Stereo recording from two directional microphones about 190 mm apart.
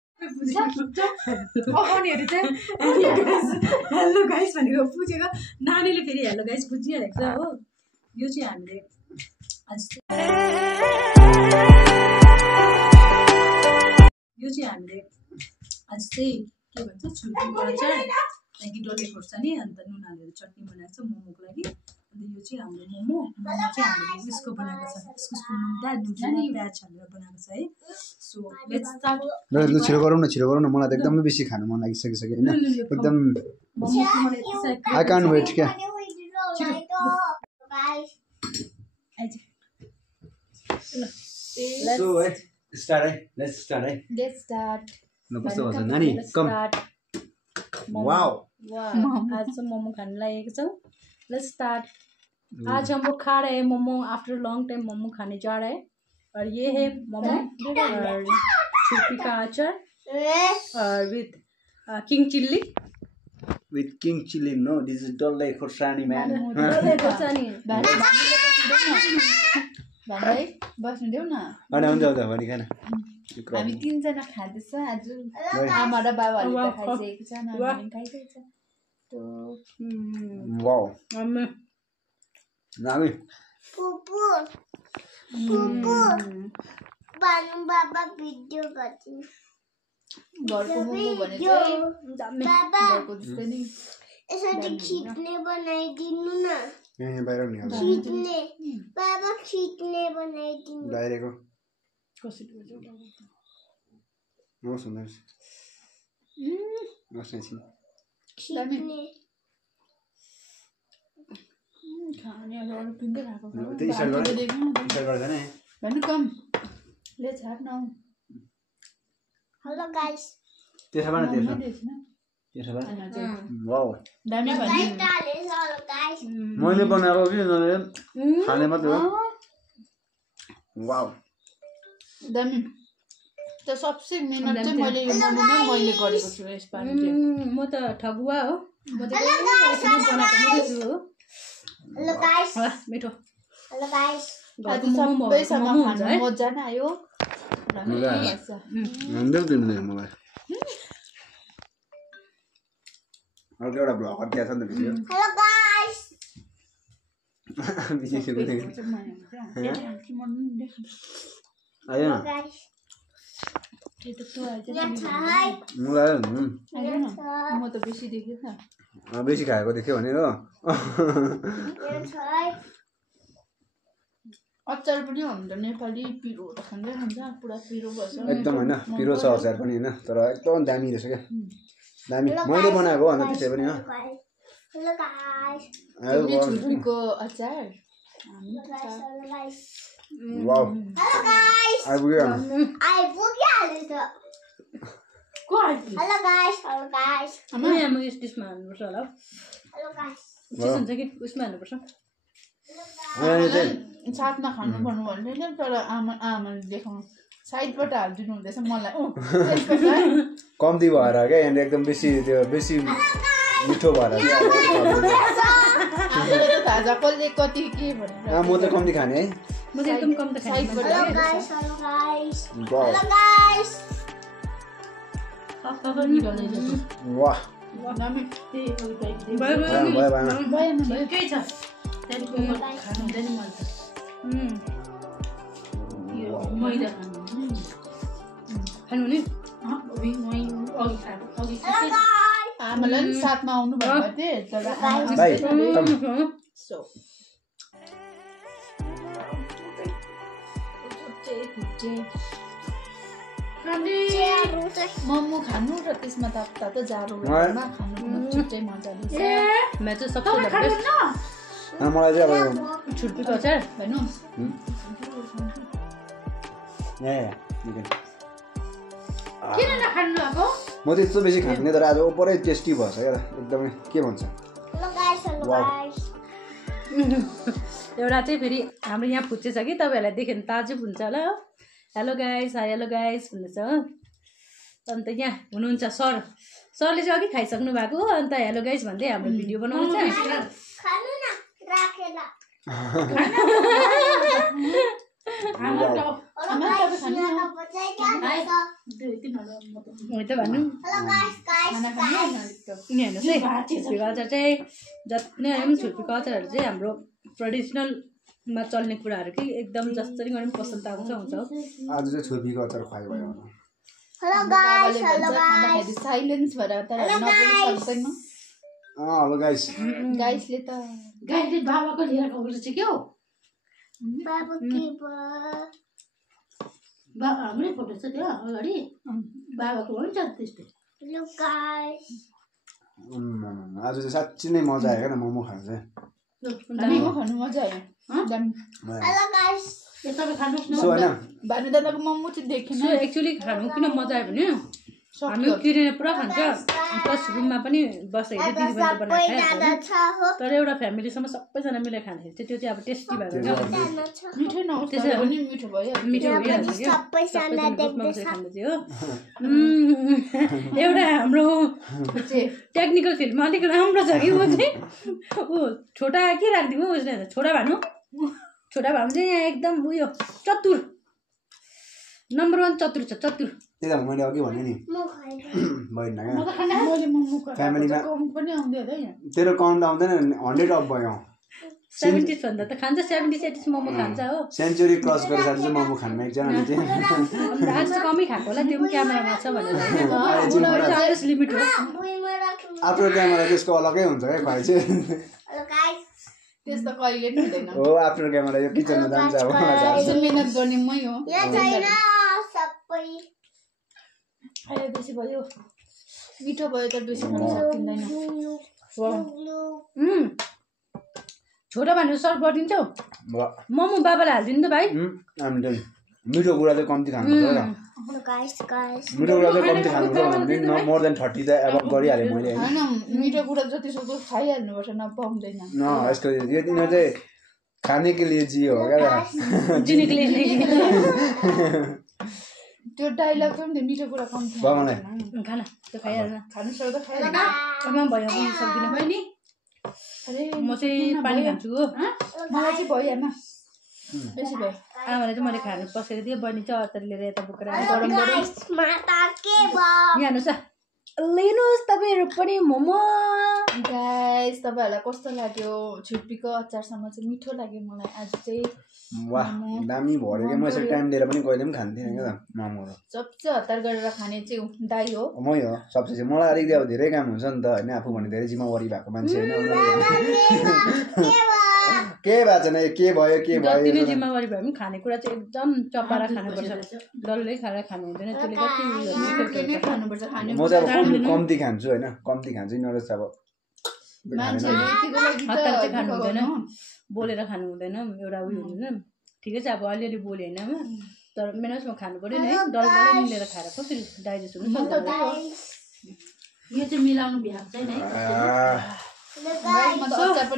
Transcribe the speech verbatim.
पकाउनेहरू चाहिँ hello guys भनेको बुझेको नानीले फेरि हेलो गाइस बुझिहालेको छ हो यो चाहिँ हामीले यो चाहिँ हामीले आज चाहिँ के भन्छ छुर्पीबाट चाहिँ लागि डल्ले खोर्सानी अन्त नुन हालेर चटनी बनाएको छ मोमोको लागि अन्त यो चाहिँ हाम्रो मोमो मोमो चाहिँ हामीले यसको बनाएको छ इस्कुसको मुन्टा नुन प्याज हालेर बनाएको छ है सो लेट्स स्टार्ट ल छिटो गरौँ न छिटो गरौँ न मलाई त एकदमै बेसी खानु मन लागिसकिसक्यो हैन एकदम आई कान्ट वेट क्या सो लेट्स स्टार्ट है लेट्स स्टार्ट है लेट्स स्टार्ट ल कस्तो हुन्छ नानी कम वाओ वाओ आज चाहिँ मोमो खान लागेको छौ लेट्स स्टार्ट आज हम लोग खा रहे हैं momo after long time momo खाने जा रहे हैं और ये है मोमो और छुर्पी का अचार और with king chilli with king chili no this is डल्ले खोर्सानी man डल्ले खोर्सानी भाइ बस्नु देऊ न अनि हुन्छ हुन्छ भनि खाना हामी तीन जना खादैछ आज आमा र बाबाले त खाइसकेको छ नानी खाइसकेको छ तो वाओ आमे नानी पुपु पुपु बानु बाबा भिडियो गर्छ घरको मोमो भने चाहिँ बाबा घरको जस्तै नि यसरी खिच्ने बनाइदिनु न यहाँ बाहिर नि हाल्नु खिच्ने बाबा खिच्ने बनाइदिनु बाहिरको कसरी गर्छ नो सुन्दर म नसैछिन खिच्ने खाने अरु पिङ्गे राको खाऊ त्यही स्टार्ट गर्छ स्टार्ट गर्दैन भन्नु come let's have now hello guys त्यसो भने त्यसो त्यसो भने वाओ दामी भने हेलो गाइस मैले बनाएको कि नले खाने मात्र हो वाओ दामी त सबसे मेहनत चाहिँ मैले यो मोमोमा मैले गरेको छु यसपालि म त ठगुवा हो म त यसरी बनाएको छु हो हेलो गाइस मिठो हेलो गाइस आज सबैसँग खानु मजा न आयो नन्दर दिनु मलाई अर्को एउटा ब्लगर त्यहाँ छ नि त भिडियो हेलो गाइस विशेष गरी आयो न त्यो त तो आइछ मलाई म त बेसी देखे छ अ बेसी खाएको देख्यो भने हो अचार पनि हुन्छ नेपाली पिरो त खाँदै हुन्छ पुरा पिरो भन्छ एकदम हैन पिरो छ अचार पनि हैन तर एकदम दामी रहेछ के दामी मैले बनाएको हो अनि त्यसै पनि हो हेलो गाइस यो छुर्पीको अचार hello guys wow hello guys I बुग्यो आई बुग्यो हाले त हेलो गाइस हेलो गाइस म यहाँ म यस डिशमा हाल्नुपर्छ होला हेलो गाइस चिज हुन्छ कि उसमा हाल्नुपर्छ साथमा खानु भन्नु भन्दैन तर आमा आमाले देखाउनु साइडबाट हाल्दिनु हुँदैछ मलाई ओ कम्ती भएर क्या यहाँ एकदम बेसी त्यो बेसी मिठो भएर ताजा कसले कति के भनेर म त कम्ती खाने है म त एकदम कम त खाने hello guys hello guys hello guys पापा नि गले वाह नामी bye bye bye bye bye के छ त्यसको खानु हुँदैन मलाई त हम्म यो मैदा खानु खानु नि अ वी मै अघि खाएको अघि आमालाई साथमा आउनु भएको थिए तर भाइ सो मोमो खानु र त्यसमा तातो तातो जाडो बेलामा खानुको छुट्टै मजा आउँछ। म चाहिँ सबसे बेस्ट मलाई चाहिँ अब छुर्पीको अचार भन्नु किन नखानु अब म त्यस्तो बेसी खान्ने तर आज ओपरै टेस्टी भएछ क्या एकदमै के भन्छ एउटा चाहिँ फेरि हाम्रो यहाँ फुच्चे छ कि तपाईँहरूलाई देख्यो भने ताजुब हुन्छ होला हो hello guys hi hello guys भन्दैछ हो अन्त यहाँ हुनुहुन्छ सर सरले चाहिँ अघि खाइसक्नु भएको हो अन्त हेलो गाइस भन्दै हाम्रो भिडियो बनाउँछ छुर्पीको अचार चाहिँ जति नै आयो छुर्पीको अचारहरू चाहिँ हाम्रो ट्रेडिसनलमा चल्ने कुराहरू कि एकदम जसरी गरे पनि पसन्द आउँछ हुन्छ आज चाहिँ छुर्पीको अचार खुवायो भयो hello guys hello guys silence भएर त नबोल्नु सक्दैन अ हेलो गाइस गाइसले त गाइसले बाबाको लिएर गएको छ के हो बाबा के बा हाम्रै फोटो छ त्यो अगाडि बाबाको हुन्छ त्यस्तै हेलो गाइस आज चाहिँ साच्चै नै मजा आयो क्या मोमो खानु चाहिँ मोमो खानु मजा आयो हेलो गाइस यो तपाईं खानुस् न भानु दादाको मोमो चाहिँ देखेन एक्चुअली खानु किन मजा आयो भने हामी किरेर पुरा खान्छ प्लस रुममा पनि बसेर दिदी बहिनी बनाएर खान्छ तर एउटा फ्यामिलीसम्म सबैजना मिलेर खाँदाखेरि चाहिँ त्यो चाहिँ अब टेस्टी भएर मिठो नहोस् त्यसै पनि मिठो भयो मिठो भइहाल्छ के सबैजना देख्दै खानु चाहिँ हो एउटा हाम्रो टेक्निकल फिल्डमा अलिक राम्रो छ कि म चाहिँ ऊ छोटा के राख्दिउँ उसले छोटा भानु छोटा भानु चाहिँ यहाँ एकदम उयो चतुर नम्बर वन चतुर छ चतुर त्यही त मैले अघि भने नि भएन फ्यामिलीमा तेरो काउन्ट आउँदैन हन्ड्रेड अफ भयो सेभेन्टिस भन्दा त खान्छ सेभेन्टिस एटिस मोमो खान्छ हो सेन्चुरी क्रस गरिसकेर चाहिँ मोमो खान्न एकजनाले चाहिँ आज चाहिँ कमै खाएको होला त्यो पनि क्यामेरामा छ भनेर होइन लिमिट हो आफ्नो क्यामेरा त्यसको अलगै हुन्छ क्या खुवाइ चाहिँ त्यस्तो कहिले पनि हुँदैन हो आफ्नो क्यामेरा यो किचनमा जान्छ अब मेहनत गर्ने मै हो सबै अहिले बेसी भयो मिठो भयो त बेसी खान सकिँदैन छोटो भनेर सर्भ गरिदिन्छौ मोमो बाबालाई हालिदिनु त भाइ मिठो कुरा चाहिँ कम्ती खानुपर्छ मिठो कुरा चाहिँ कम्ती खानुपर्छ मोर देन थर्टी त एबभ गरिहालेँ मैले होइन मिठो कुरा जति सक्दो खाइहाल्नुपर्छ नपाउँदैन न यसको यतिमा चाहिँ खाने के लिए जियो हो क्या जिने के लिए त्यो डायलग पनि मिठो कुरा कम्ती खाना त्यो खाइहाल्छ खानु सक्दा खाइहाल्छ आमा भयो पनि सक्दिनँ भयो नि अरे म चाहिँ पानी खान्छु हो मलाई चाहिँ भयो आमा बेसी भयो आमालाई चाहिँ मैले खानु पसेर दिएँ बहिनी चाहिँ अचार लिएर यता बोकेर गरम गरम यहाँ हेर्नुहोस् लिनुहोस् तपाईँहरू पनि मोमो गाइस तपाईँहरूलाई कस्तो लाग्यो छुर्पीको अचारसँग चाहिँ मिठो लाग्यो मलाई आज चाहिँ वाह दामी भर्यो के म यसरी टाइम लिएर पनि कहिले पनि खान्थिनँ क्या मोमो सबसे हतार गरेर खाने चाहिँ दाइ हो मै हो सबसे चाहिँ मलाई अलिकति अब धेरै काम हुन्छ नि त होइन आफू भने धेरै जिम्मेवारी भएको मान्छे होइन के भएको छैन के भयो के भयो जति नै जिम्मेवारी भए पनि खानेकुरा चाहिँ एकदम चपारा खानुपर्छ डल्लै खाएर खानु हुँदैन त्यसले कति खानुपर्छ खाने म चाहिँ अब कम्ती खान्छु होइन कम्ती खान्छु यिनीहरू चाहिँ अब मान्छेले यतिको लागि त खानु हुँदैन बोलेर खानु हुँदैन एउटा उयो हुँदैन ठिकै छ अब अलिअलि बोले होइन तर मेहनतमा खानु पर्यो नि है डल्लै मिलेर खाएर कसरी डाइजेस्ट हुनु सक्छ यो चाहिँ मिलाउनु भ्याएको छैन है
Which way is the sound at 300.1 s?
5° left (ahead or behind).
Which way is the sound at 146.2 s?
20° right (ahead or behind).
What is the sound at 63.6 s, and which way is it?
Speech, 25° left (ahead or behind).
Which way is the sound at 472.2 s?
25° left (ahead or behind).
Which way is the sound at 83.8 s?
65° left (ahead or behind).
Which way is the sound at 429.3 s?
20° left (ahead or behind).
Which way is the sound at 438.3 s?
55° left (ahead or behind).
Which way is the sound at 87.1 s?
60° left (ahead or behind).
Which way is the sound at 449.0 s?
80° left.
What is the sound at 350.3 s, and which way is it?
A woman's voice, 5° left (ahead or behind).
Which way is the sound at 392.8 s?
20° left (ahead or behind).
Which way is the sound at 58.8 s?
15° left (ahead or behind).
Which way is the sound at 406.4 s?
20° right (ahead or behind).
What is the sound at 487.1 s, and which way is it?
A woman's voice, 5° left (ahead or behind).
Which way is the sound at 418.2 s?
85° left.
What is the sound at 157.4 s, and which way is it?
Speech, 15° left (ahead or behind).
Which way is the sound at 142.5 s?
5° left (ahead or behind).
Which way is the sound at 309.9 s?
5° left (ahead or behind).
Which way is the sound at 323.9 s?
25° left (ahead or behind).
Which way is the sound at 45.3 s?
20° right (ahead or behind).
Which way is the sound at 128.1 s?
Centre (ahead or behind).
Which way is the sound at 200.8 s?
5° left (ahead or behind).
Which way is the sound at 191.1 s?
40° left (ahead or behind).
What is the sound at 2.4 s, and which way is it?
A woman's voice, 25° left (ahead or behind).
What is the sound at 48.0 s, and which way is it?
Speech, 25° right (ahead or behind).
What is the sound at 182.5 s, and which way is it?
Speech, 30° left (ahead or behind).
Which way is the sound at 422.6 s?
20° right (ahead or behind).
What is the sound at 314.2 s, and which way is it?
Child singing, 45° right (ahead or behind).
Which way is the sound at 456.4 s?
20° right (ahead or behind).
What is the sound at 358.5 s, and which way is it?
Speech, 5° left (ahead or behind).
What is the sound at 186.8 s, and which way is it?
A woman's voice, 25° right (ahead or behind).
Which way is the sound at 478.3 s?
75° left (ahead or behind).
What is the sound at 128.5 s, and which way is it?
Speech, 20° left (ahead or behind).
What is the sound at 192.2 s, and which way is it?
Speech, 5° left (ahead or behind).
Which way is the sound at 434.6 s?
25° left (ahead or behind).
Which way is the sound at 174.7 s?
20° right (ahead or behind).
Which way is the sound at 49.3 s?
10° left (ahead or behind).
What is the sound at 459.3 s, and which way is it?
Speech, 25° left (ahead or behind).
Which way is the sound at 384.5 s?
20° left (ahead or behind).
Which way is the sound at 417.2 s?
5° left (ahead or behind).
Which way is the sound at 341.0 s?
20° right (ahead or behind).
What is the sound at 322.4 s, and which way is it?
Child singing, 55° right (ahead or behind).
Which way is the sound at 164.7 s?
90° left.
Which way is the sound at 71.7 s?
25° left (ahead or behind).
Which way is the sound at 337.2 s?
25° right (ahead or behind).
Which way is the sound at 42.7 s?
20° right (ahead or behind).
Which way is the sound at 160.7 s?
20° left (ahead or behind).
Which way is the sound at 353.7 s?
50° left (ahead or behind).